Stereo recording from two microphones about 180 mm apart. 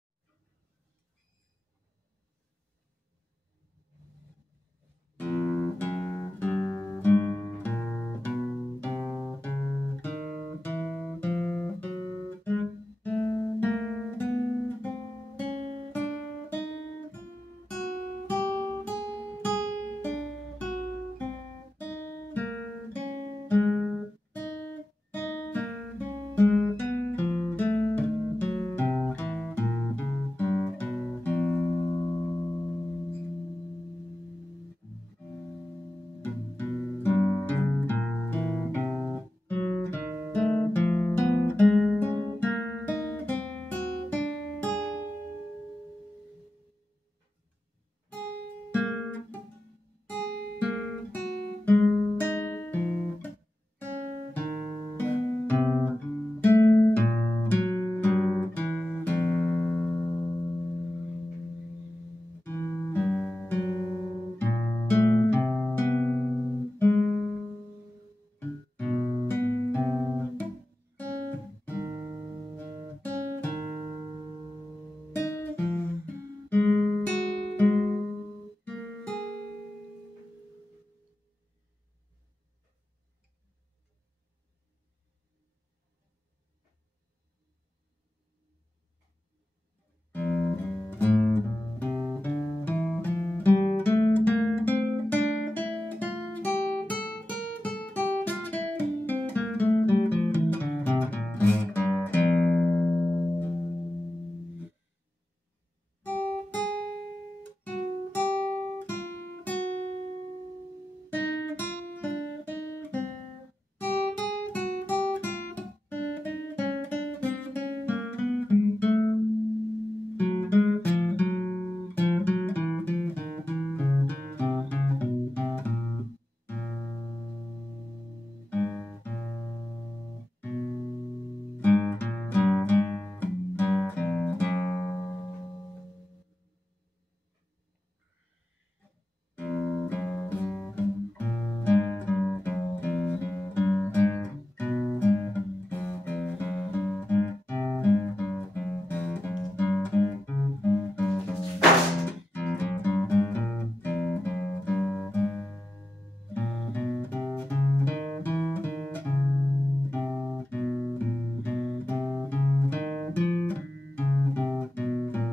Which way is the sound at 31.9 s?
20° left (ahead or behind).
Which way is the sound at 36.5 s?
10° left (ahead or behind).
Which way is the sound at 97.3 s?
10° left (ahead or behind).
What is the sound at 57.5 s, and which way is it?
Guitar, 10° left (ahead or behind).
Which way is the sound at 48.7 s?
5° left (ahead or behind).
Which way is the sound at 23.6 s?
5° left (ahead or behind).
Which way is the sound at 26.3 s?
10° left (ahead or behind).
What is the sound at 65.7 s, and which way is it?
Music, 10° left (ahead or behind).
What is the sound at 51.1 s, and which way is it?
Guitar, 10° left (ahead or behind).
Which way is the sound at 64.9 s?
10° left (ahead or behind).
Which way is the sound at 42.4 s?
5° left (ahead or behind).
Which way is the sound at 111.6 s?
10° left (ahead or behind).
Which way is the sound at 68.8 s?
10° left (ahead or behind).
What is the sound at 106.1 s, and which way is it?
Guitar, 10° left (ahead or behind).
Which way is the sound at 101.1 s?
10° left (ahead or behind).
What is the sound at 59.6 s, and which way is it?
Electronic tuner, 10° left (ahead or behind).